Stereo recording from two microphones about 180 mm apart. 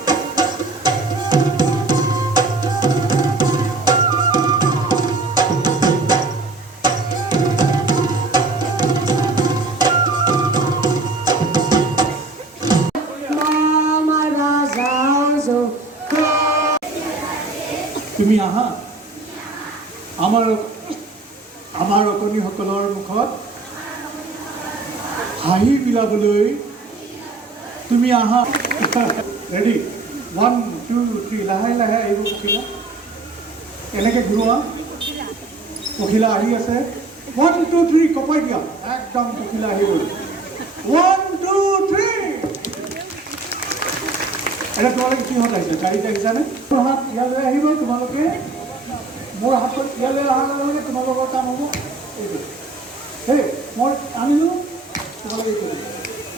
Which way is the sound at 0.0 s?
25° right (ahead or behind).